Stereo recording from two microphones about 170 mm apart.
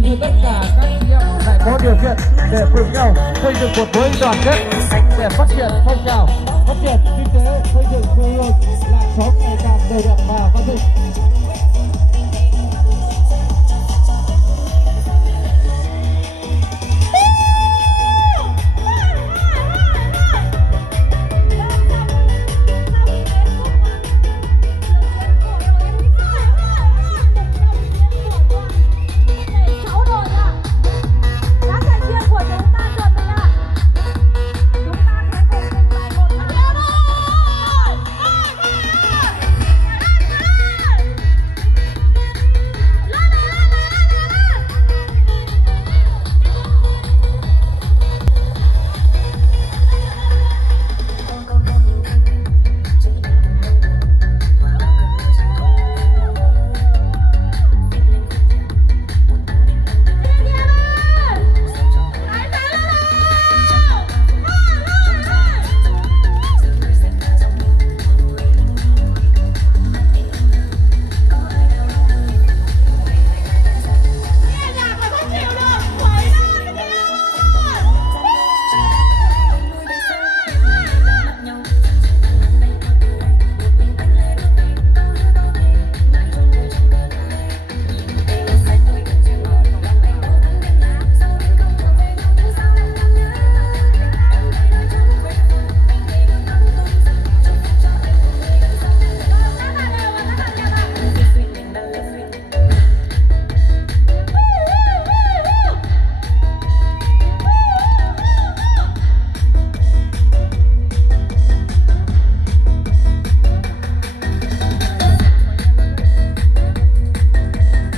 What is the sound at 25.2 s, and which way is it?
Music, 50° left (ahead or behind).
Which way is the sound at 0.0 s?
35° right (ahead or behind).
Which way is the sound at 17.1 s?
45° left (ahead or behind).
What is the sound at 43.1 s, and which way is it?
Music, 75° left (ahead or behind).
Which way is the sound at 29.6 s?
30° right (ahead or behind).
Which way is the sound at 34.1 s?
5° left (ahead or behind).